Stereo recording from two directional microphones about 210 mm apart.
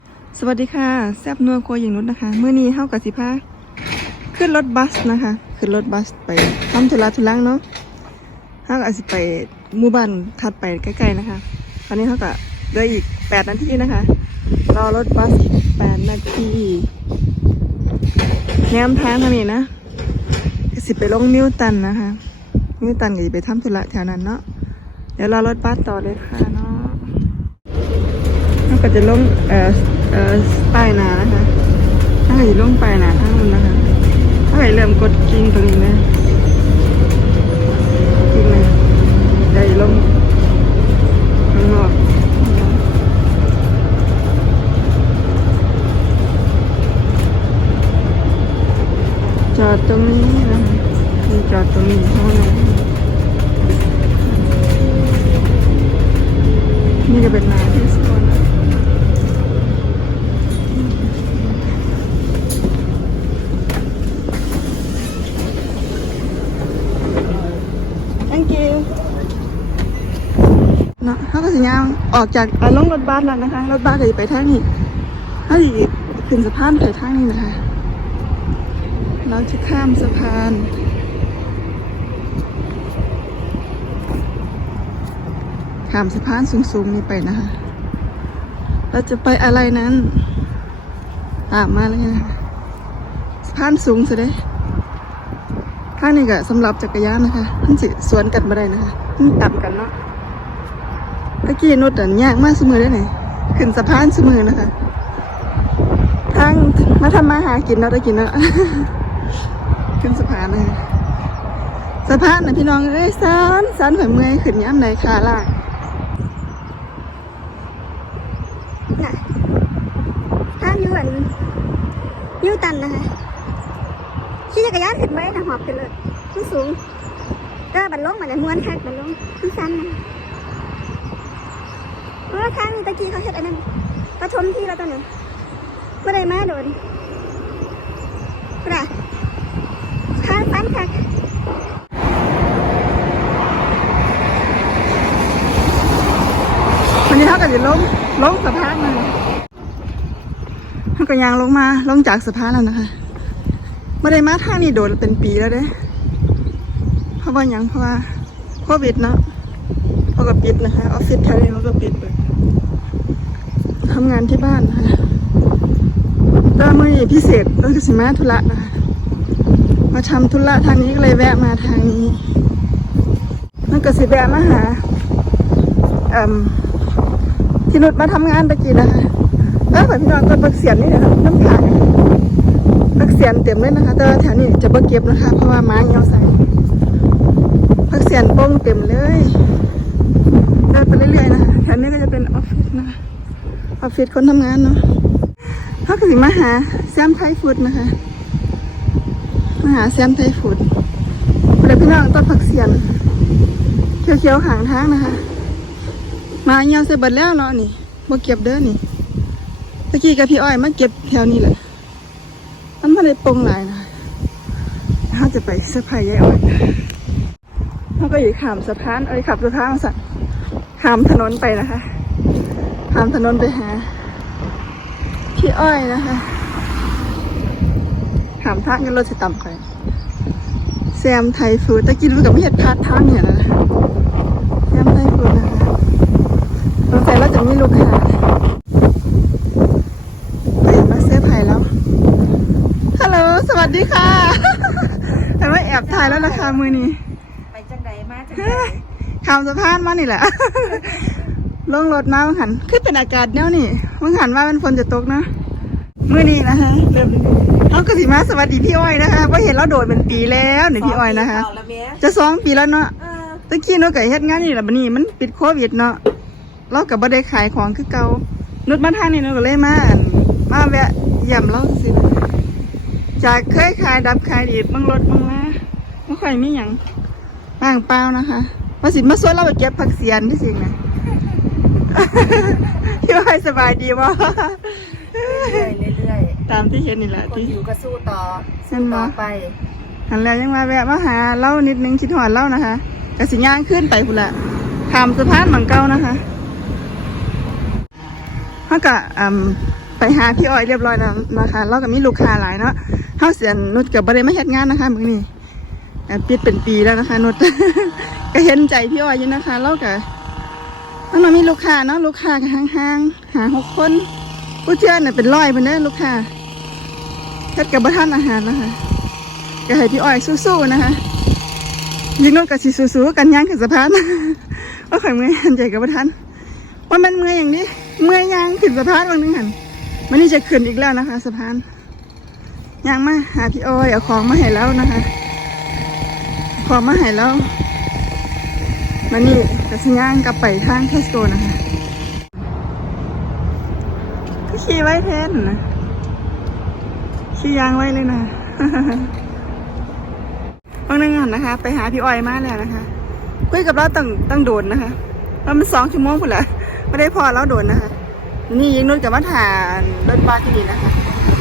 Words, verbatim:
สวัสดีค่ะแซ่บนัวครัวหญิงนุชนะคะเมื่อนี้เฮากับสิพาขึ้นรถบัสนะคะขึ้นรถบัสไปทำธุระทุลังเนาะเฮากับสิไปหมู่บ้านถัดไปใกล้ๆนะคะตอนนี้เฮากับเหลืออีกแปดนาทีนะคะรอรถบัสแปดนาทีแนมทางทางนี้นะสิไปลงนิวตันนะคะนิวตันก็จะไปทำธุระแถวนั้นเนาะเดี๋ยวรอรถบัสต่อเลยค่ะเนาะก็จะลงเอ่อเอ่อป้ายหนานะคะถ้าจะลงป้ายหนาทั้งนั้นนะคะถ้าใครเริ่มกดกิ่งตรงนี้นะกิ่งเลยได้ลงข้างนอกจอดตรงนี้นะมีจอดตรงนี้เท่านั้นนี่ก็เป็นหนาที่สุดเนาะเขาก็สัญญาออกจากลงรถบัสแล้วนะคะรถบัสจะไปทางนี้ถ้าอีกขึ้นสะพานไปทางนี้นะคะเราจะข้ามสะพานข้ามสะพานสูงๆนี้ไปนะคะเราจะไปอะไรนั้นตามมาเลยนะคะสะพานสูงสุดเลยทางนี้ก็สำหรับจักรยานนะคะมันจะสวนกันมาได้นะคะมันต่ำกันเนาะตะกี้นุชยากมากเสมอได้ไหนขึ้นสะพานเสมอนะคะทางมาทำมาหากินเนาะได้กินเนาะขึ้นสะพานนะคะสะพานนะพี่น้องเอ้ยสันสันหัวเมื่อยขึ้นย้ำไหนขาลากทางอยู่อันนิวตันนะคะขี่จักรยานขึ้นไปนะหอบขึ้นเลยมันสูงก็บันลงมาในม้วนคักบันลงมันสั้นนะเพราะว่าทางตะกี้เขาเห็ดอันนั้นกระทมที่เราตอนนี้ไม่ได้มาโดนกระทางสั้นคักวันนี้เขาก็จะลงลงสะพานมาเขาก็ยางลงมาลงจากสะพานแล้วนะคะไม่ได้มาทางนี้โดนเป็นปีแล้วเด้เพราะว่าอย่างเพราะว่าโควิดเนาะเขาก็ปิดนะคะออฟฟิศแถวนี้เขาก็ปิดไปทำงานที่บ้านนะคะก็เมื่อพิเศษก็คือสิมาธุระนะคะมาทำธุระทางนี้ก็เลยแวะมาทางนี้แล้วก็สิแวะมาหาเอ่อที่นุชมาทำงานตะกี้นะคะแล้วแบบพี่น้องก็บักเสียนนี่นะน้ำขาดผักเสียนเต็มเลยนะคะแต่แถวนี้จะบ่เก็บนะคะเพราะว่าไม้เงาใส่ผักเสียนป้งเต็มเลยเดินไปเรื่อยๆนะคะแถวนี้ก็จะเป็นออฟฟิศนะคะ ออฟฟิศคนทำงานเนาะเขาก็สิมาหาแซมไทยฟู้ดนะคะมาหาแซมไทยฟู้ดเดี๋ยวพี่น้องต้นผักเสียนเขียวๆขางทางนะคะมาเงี้ยวเสร็จหมดแล้วเนาะนี่มาเก็บเด้อนี่ตะกี้กับพี่อ้อยมาเก็บแถวนี้แหละมันไม่ได้ปงหลายนะเขาจะไปเสื้อผ้ายายอ้อยเขาก็อยู่ขามสะพานเอ้ยขับรถทางสั่งขามถนนไปนะคะขามถนนไปหาพี่อ้อยนะคะขามทางกันรถจะต่ำไปแซมไทยฟู้ดตะกี้รู้กับไม่เห็นพาดทางเนี่ยนะแซมไทยฟู้ดนะคะสงสัยเราจะไม่ลูกค้าไปมาเสื้อผ้าแล้วฮัลโหลสวัสดีค่ะแต่ว่าแอบถ่ายแล้วราคามือนี้ไปจังใดมาจังใดขามสะพานมานี่แหละลงรถมาเมื่อหันขึ้นเป็นอากาศแนวนี่เมื่อหันว่ามันฝนจะตกนะมือนี้นะคะเริ่มเขาก็สิมาสวัสดีพี่อ้อยนะคะเพราะเห็นเราโดดเป็นปีแล้วเนี่ยพี่อ้อยนะคะจะสองปีแล้วเนาะตะกี้เราไก่เฮ็ดงานนี่แหละบัดนี้มันปิดโควิดเนาะเรากับบ่ได้ขายของคือเก่านุชมาทางนี้นุชก็เลยมามาแวะย่ำเราสิจากเคยขายดับขายดีบางรถบางมาไม่ค่อยมีอย่างว่างเปล่านะคะมาสิมาส่วนเราไปเก็บผักเสียนที่สิไงพี่อ้อยสบายดีวะเรื่อยๆตามที่เห็นนี่แหละที่อยู่ก็สู้ต่อสู้ต่อไปหันแล้วยังมาแวะมาหาเล่านิดนึงคิดหอดเล่านะคะกระสิย่างขึ้นไปพุ่นละทำสะพานเหมือนเก่านะคะเขาก็ไปหาพี่อ้อยเรียบร้อยแล้วนะคะเล่ากับมีลูกค้าหลายเนาะเขาเสียนนุชกับบริษัทมาเฮ็ดงานนะคะมือนี้ปิดเป็นปีแล้วนะคะนุชก็เห็นใจพี่อ้อยอยู่นะคะเล่ากับมันมามีลูกค้าเนาะลูกค้ากันห่างๆหาหกคนผู้เชี่ยวเนี่ยเป็นร้อยเป็นได้ลูกค้าเฮ็ดกับบ้านอาหารนะคะก็ให้พี่อ้อยสู้ๆนะคะยิงนกกับสีสู้ๆกันย่างขึ้นสะพานว่าข่อยเมื่อยหันใจกับบ้านว่ามันเมื่อยอย่างนี้เมื่อยย่างขึ้นสะพานวันนึงหันมันนี่จะขึ้นอีกแล้วนะคะสะพานย่างมาหาพี่อ้อยเอาของมาให้แล้วนะคะของมาให้แล้วมันนี่กับสิย่างกลับไปทางเทสโก้นะคะขี่ไว้เทนนะขี่ยางไว้เลยนะวันนึงหันนะคะไปหาพี่อ้อยมาแล้วนะคะคุยกับเราตั้งตั้งโดนนะคะแล้วมันสองชั่วโมงพุ่นละไม่ได้พอเราโดนนะคะนี่ยิงนุ่นกับมาถ่านรถบัสที่นี่นะคะ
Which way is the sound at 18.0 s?
45° left (ahead or behind).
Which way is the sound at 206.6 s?
20° left (ahead or behind).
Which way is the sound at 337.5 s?
50° left (ahead or behind).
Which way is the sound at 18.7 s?
10° left (ahead or behind).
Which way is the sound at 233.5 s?
25° right (ahead or behind).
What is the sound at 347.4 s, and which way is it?
A woman's voice, 10° left (ahead or behind).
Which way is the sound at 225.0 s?
25° left (ahead or behind).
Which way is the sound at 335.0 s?
50° left (ahead or behind).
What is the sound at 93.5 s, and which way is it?
A woman's voice, 15° left (ahead or behind).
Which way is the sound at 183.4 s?
15° left (ahead or behind).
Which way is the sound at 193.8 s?
15° left (ahead or behind).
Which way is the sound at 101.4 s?
20° left (ahead or behind).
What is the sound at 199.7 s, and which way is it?
A woman's voice, 20° left (ahead or behind).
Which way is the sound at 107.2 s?
20° left (ahead or behind).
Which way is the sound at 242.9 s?
15° left (ahead or behind).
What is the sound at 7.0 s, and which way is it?
Speech, 15° left (ahead or behind).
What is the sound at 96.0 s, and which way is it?
A woman's voice, 15° left (ahead or behind).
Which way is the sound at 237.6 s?
Centre (ahead or behind).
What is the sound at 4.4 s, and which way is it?
Speech, 10° left (ahead or behind).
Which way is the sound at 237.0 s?
5° left (ahead or behind).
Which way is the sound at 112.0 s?
15° left (ahead or behind).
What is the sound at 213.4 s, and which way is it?
Speech, 20° left (ahead or behind).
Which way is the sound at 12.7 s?
15° left (ahead or behind).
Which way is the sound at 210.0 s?
25° left (ahead or behind).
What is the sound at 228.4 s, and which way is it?
Speech, 10° left (ahead or behind).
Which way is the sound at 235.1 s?
15° left (ahead or behind).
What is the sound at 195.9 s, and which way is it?
Speech, 10° left (ahead or behind).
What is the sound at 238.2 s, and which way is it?
Wind noise, 10° left (ahead or behind).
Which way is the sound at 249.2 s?
15° left (ahead or behind).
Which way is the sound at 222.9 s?
15° left (ahead or behind).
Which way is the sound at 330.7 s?
15° left (ahead or behind).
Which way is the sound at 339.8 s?
15° left (ahead or behind).